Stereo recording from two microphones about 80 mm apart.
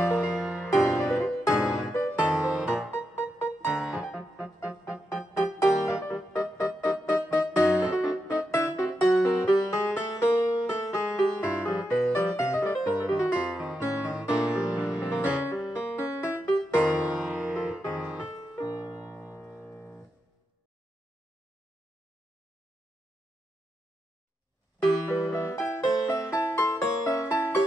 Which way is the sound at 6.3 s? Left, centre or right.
Centre.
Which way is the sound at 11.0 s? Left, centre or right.
Centre.